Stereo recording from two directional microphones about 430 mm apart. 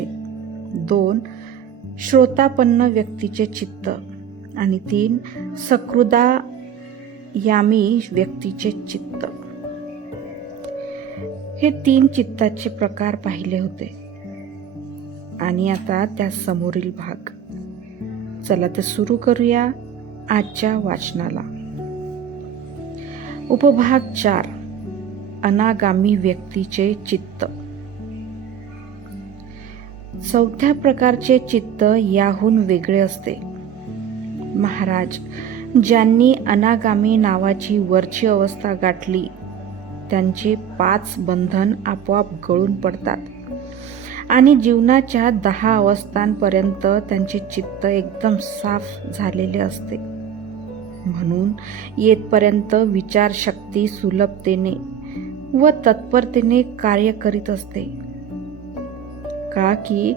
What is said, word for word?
दोन श्रोतापन्न व्यक्तीचे चित्त आणि तीन सकृदा यामी व्यक्तीचे चित्त. हे तीन चित्ताचे प्रकार पाहिले होते आणि आता त्या समोरील भाग. चला तर सुरू करूया आजच्या वाचनाला. उपभाग चार अनागामी व्यक्तीचे चित्त. चौथ्या प्रकारचे चित्त याहून वेगळे असते. महाराज, ज्यांनी अनागामी नावाची वरची अवस्था गाठली त्यांचे पाच बंधन आपोआप गळून पडतात आणि जीवनाच्या दहा अवस्थांपर्यंत त्यांचे चित्त एकदम साफ झालेले असते. म्हणून येतपर्यंत विचारशक्ती सुलभतेने व तत्परतेने कार्य करीत असते. का की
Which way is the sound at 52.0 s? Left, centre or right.
Centre.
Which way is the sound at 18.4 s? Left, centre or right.
Centre.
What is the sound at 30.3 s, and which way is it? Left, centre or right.
A woman's voice, centre.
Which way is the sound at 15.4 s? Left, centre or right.
Centre.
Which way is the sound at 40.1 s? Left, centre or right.
Centre.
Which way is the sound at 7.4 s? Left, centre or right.
Centre.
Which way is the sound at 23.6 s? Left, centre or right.
Centre.